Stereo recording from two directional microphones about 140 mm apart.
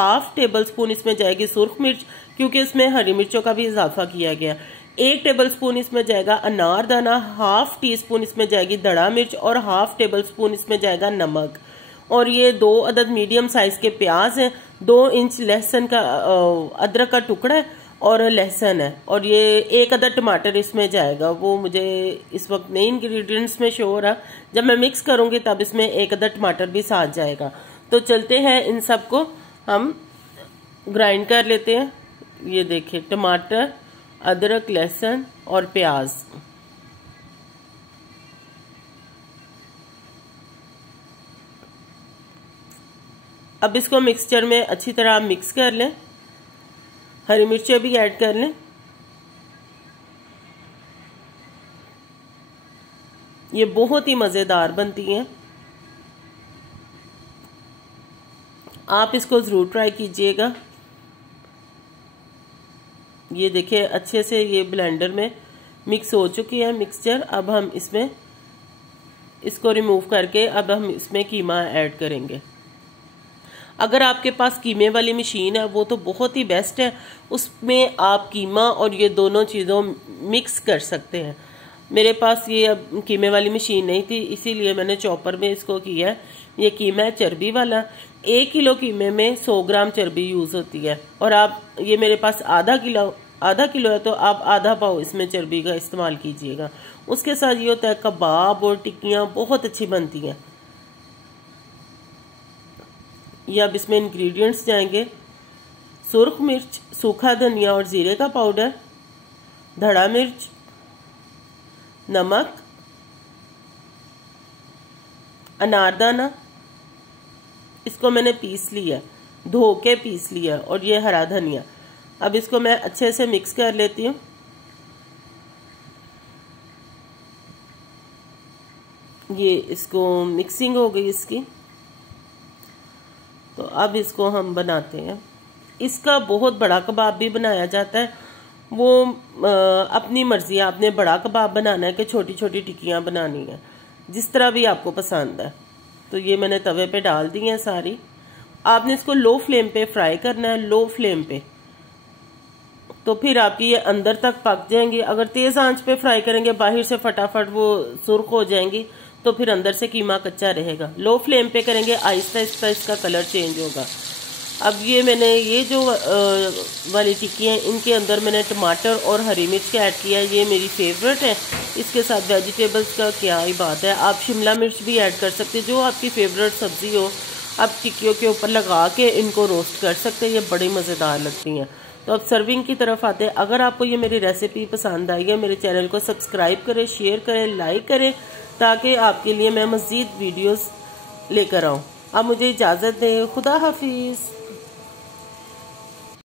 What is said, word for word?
Half table spoon इसमें जाएगी सुर्ख मिर्च, क्योंकि इसमें हरी मिर्चों का भी इजाफा किया गया। एक टेबल स्पून इसमें जाएगा अनारदाना, हाफ टी स्पून इसमें जाएगी दड़ा मिर्च और हाफ टेबल स्पून इसमें जाएगा नमक। और ये दो अदद मीडियम साइज के प्याज हैं, दो इंच लहसुन का अदरक का टुकड़ा है और लहसुन है, और ये एक अदद टमाटर इसमें जाएगा। वो मुझे इस वक्त नए इंग्रेडिएंट्स में शो हो रहा, जब मैं मिक्स करूंगी तब इसमें एक अदद टमाटर भी साथ जाएगा। तो चलते हैं इन सबको हम ग्राइंड कर लेते हैं। ये देखिए टमाटर, अदरक, लहसुन और प्याज। अब इसको मिक्सचर में अच्छी तरह मिक्स कर लें, हरी मिर्चें भी ऐड कर लें। ये बहुत ही मज़ेदार बनती हैं, आप इसको ज़रूर ट्राई कीजिएगा। ये देखिए अच्छे से ये ब्लेंडर में मिक्स हो चुकी है मिक्सचर। अब हम इसमें इसको रिमूव करके अब हम इसमें कीमा ऐड करेंगे। अगर आपके पास कीमे वाली मशीन है वो तो बहुत ही बेस्ट है, उसमें आप कीमा और ये दोनों चीज़ों मिक्स कर सकते हैं। मेरे पास ये अब कीमे वाली मशीन नहीं थी, इसीलिए मैंने चॉपर में इसको किया है। ये कीमा है चर्बी वाला, एक किलो कीमे में सौ ग्राम चर्बी यूज़ होती है, और आप ये मेरे पास आधा किलो आधा किलो है तो आप आधा पाव इसमें चर्बी का इस्तेमाल कीजिएगा। उसके साथ ये होता है कबाब और टिक्कियाँ बहुत अच्छी बनती हैं। ये अब इसमें इंग्रेडिएंट्स जाएंगे, सुर्ख मिर्च, सूखा धनिया और जीरे का पाउडर, धड़ा मिर्च, नमक, अनारदाना, इसको मैंने पीस लिया, धो के पीस लिया, और ये हरा धनिया। अब इसको मैं अच्छे से मिक्स कर लेती हूँ। ये इसको मिक्सिंग हो गई इसकी, तो अब इसको हम बनाते हैं। इसका बहुत बड़ा कबाब भी बनाया जाता है, वो आ, अपनी मर्जी है, आपने बड़ा कबाब बनाना है कि छोटी छोटी टिक्कियाँ बनानी है, जिस तरह भी आपको पसंद है। तो ये मैंने तवे पे डाल दी हैं सारी। आपने इसको लो फ्लेम पे फ्राई करना है, लो फ्लेम पे, तो फिर आपकी ये अंदर तक पक जाएंगी। अगर तेज आंच पे फ्राई करेंगे बाहर से फटाफट वो सुर्ख हो जाएंगी, तो फिर अंदर से कीमा कच्चा रहेगा। लो फ्लेम पे करेंगे, आहिस्ता आहिस्ता इसका कलर चेंज होगा। अब ये मैंने ये जो वाली टिक्की हैं, इनके अंदर मैंने टमाटर और हरी मिर्च का ऐड किया है, ये मेरी फेवरेट है। इसके साथ वेजिटेबल्स का क्या ही बात है, आप शिमला मिर्च भी ऐड कर सकते हैं, जो आपकी फेवरेट सब्ज़ी हो आप टिक्कियों के ऊपर लगा के इनको रोस्ट कर सकते हैं, ये बड़ी मज़ेदार लगती हैं। तो अब सर्विंग की तरफ आते हैं। अगर आपको ये मेरी रेसिपी पसंद आई है, मेरे चैनल को सब्सक्राइब करें, शेयर करें, लाइक करें, ताकि आपके लिए मैं मज़ीद वीडियोस लेकर आऊँ। अब मुझे इजाज़त दें, खुदा हाफिज़।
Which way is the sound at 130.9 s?
20° left (ahead or behind).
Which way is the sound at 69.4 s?
10° left (ahead or behind).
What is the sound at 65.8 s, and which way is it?
Speech, 15° left (ahead or behind).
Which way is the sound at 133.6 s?
15° left (ahead or behind).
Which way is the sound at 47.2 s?
15° left (ahead or behind).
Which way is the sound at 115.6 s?
20° left (ahead or behind).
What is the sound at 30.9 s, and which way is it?
Speech, 10° left (ahead or behind).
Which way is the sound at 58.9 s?
20° left (ahead or behind).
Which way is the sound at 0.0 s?
15° left (ahead or behind).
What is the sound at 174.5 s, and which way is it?
Speech, 10° left (ahead or behind).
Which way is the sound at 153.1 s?
15° left (ahead or behind).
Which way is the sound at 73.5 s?
5° left (ahead or behind).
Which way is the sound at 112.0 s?
15° left (ahead or behind).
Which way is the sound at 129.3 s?
20° left (ahead or behind).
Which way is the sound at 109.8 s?
20° left (ahead or behind).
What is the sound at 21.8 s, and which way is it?
Speech, 15° left (ahead or behind).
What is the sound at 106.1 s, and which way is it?
A woman's voice, 15° left (ahead or behind).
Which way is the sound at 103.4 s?
15° left (ahead or behind).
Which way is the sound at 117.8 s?
15° left (ahead or behind).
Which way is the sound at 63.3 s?
15° left (ahead or behind).